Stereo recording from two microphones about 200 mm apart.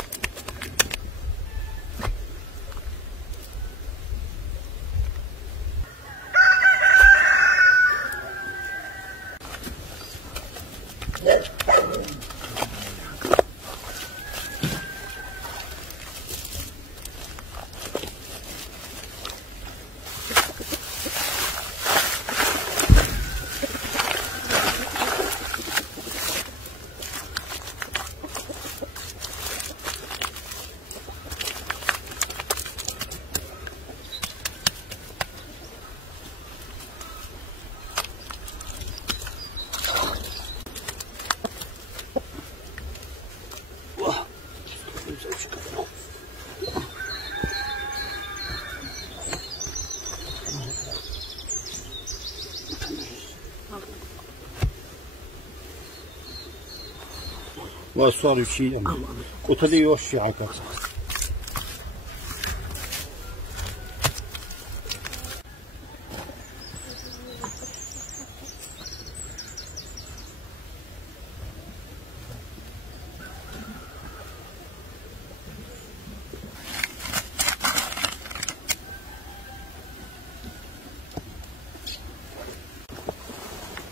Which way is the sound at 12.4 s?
Centre (ahead or behind).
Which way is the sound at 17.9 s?
5° right (ahead or behind).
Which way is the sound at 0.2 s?
5° left (ahead or behind).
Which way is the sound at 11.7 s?
45° right (ahead or behind).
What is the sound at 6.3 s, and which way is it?
Crowing, 60° right (ahead or behind).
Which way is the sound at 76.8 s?
10° right (ahead or behind).